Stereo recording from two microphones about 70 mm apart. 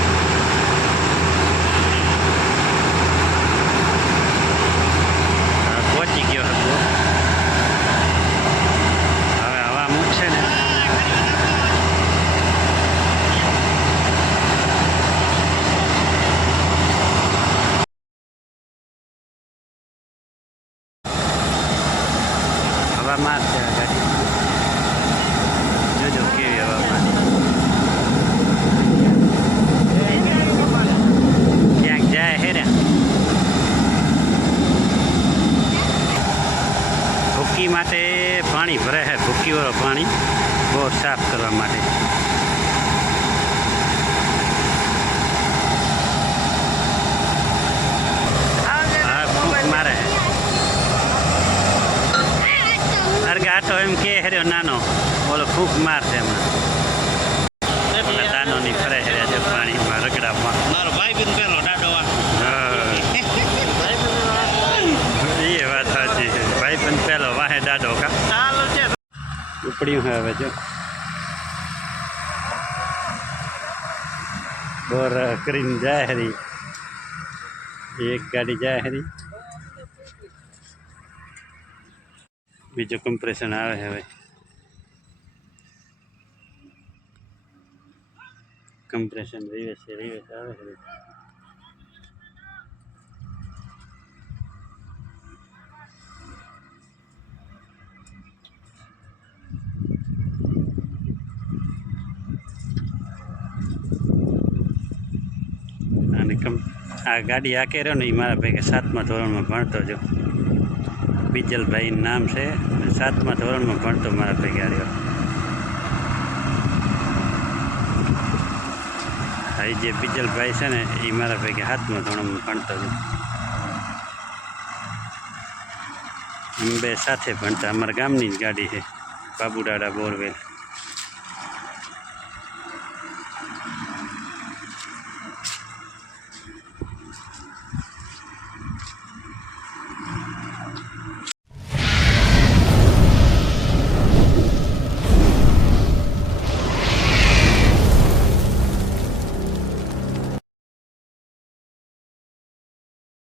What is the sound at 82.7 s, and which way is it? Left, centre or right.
Speech, centre.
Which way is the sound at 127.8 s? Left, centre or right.
Left.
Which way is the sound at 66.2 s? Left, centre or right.
Centre.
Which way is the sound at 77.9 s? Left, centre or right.
Centre.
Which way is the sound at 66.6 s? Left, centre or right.
Centre.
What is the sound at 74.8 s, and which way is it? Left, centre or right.
Speech, centre.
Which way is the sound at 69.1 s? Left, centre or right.
Centre.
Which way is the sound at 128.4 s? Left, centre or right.
Left.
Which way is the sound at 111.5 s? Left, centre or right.
Left.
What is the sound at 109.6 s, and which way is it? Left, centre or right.
Speech, left.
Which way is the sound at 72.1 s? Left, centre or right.
Left.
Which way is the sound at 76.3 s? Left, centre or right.
Centre.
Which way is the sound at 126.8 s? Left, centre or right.
Left.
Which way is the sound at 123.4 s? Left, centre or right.
Left.